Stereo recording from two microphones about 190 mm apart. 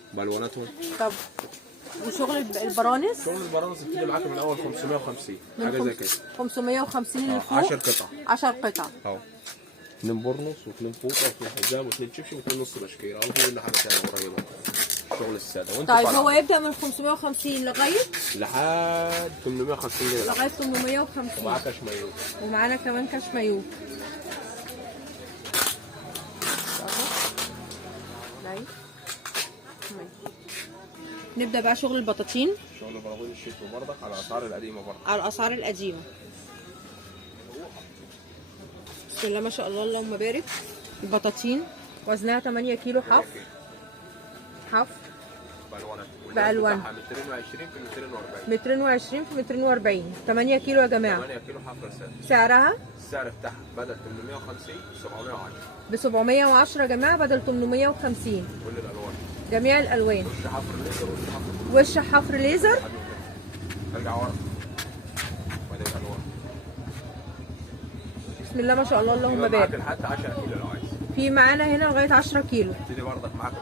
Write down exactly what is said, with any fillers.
بالواناتهم؟ طب وشغل البرانس؟ شغل البرانس بتيجي معاك من اول خمسمية وخمسين حاجه زي كده. خمسمية وخمسين اللي فوق عشر قطع. عشر قطع اهو. اتنين برنس واثنين فوطه واثنين حجاب واثنين شبشب واثنين نص بشكير او في منه حاجه ثانيه قريبه. شغل الساده. وانت طيب هو يبدا من خمسمية وخمسين لغايه لحد ثمنمية وخمسين جنيه لغايه ثمنمية وخمسين. ومعاه كشمايو. ومعانا كمان كشمايو. نبدا بقى شغل البطاطين. شغل البطاطين الشتوي برضك على الاسعار القديمه برضك. على الاسعار القديمه. بسم الله ما شاء الله اللهم بارك. البطاطين وزنها تمانية كيلو حف. حف بالوانها مترين وعشرين في مترين واربعين. مترين وعشرين في مترين واربعين. تمانية كيلو يا جماعه. تمانية كيلو حف رسالة. سعرها؟ السعر بتاعها بدل ثمنمية وخمسين ب سبعمية وعشرة. ب سبعمية وعشرة يا جماعه بدل ثمنمية وخمسين. كل الالوان. جميع الالوان. وش حفر ليزر وش حفر. وش حفر ليزر. ارجع ورا. وادي الالوان. بسم الله ما شاء الله اللهم بارك. في معانا هنا لغايه عشرة كيلو. تيجي برضك معاك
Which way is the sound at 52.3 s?
60° right (ahead or behind).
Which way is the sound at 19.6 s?
15° right (ahead or behind).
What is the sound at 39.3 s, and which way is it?
Speech, 40° right (ahead or behind).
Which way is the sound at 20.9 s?
55° left (ahead or behind).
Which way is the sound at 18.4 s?
40° right (ahead or behind).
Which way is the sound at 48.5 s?
60° right (ahead or behind).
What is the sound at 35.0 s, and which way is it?
A woman's voice, 30° right (ahead or behind).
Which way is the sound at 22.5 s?
50° left (ahead or behind).